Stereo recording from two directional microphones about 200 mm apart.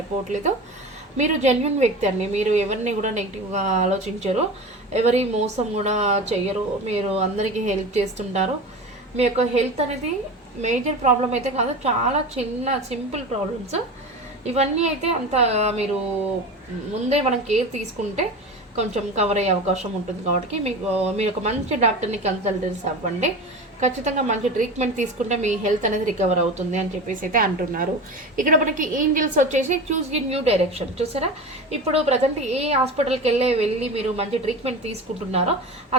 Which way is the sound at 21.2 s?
35° right (ahead or behind).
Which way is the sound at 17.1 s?
35° right (ahead or behind).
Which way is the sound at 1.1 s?
35° right (ahead or behind).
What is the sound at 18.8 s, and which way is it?
A woman's voice, 35° right (ahead or behind).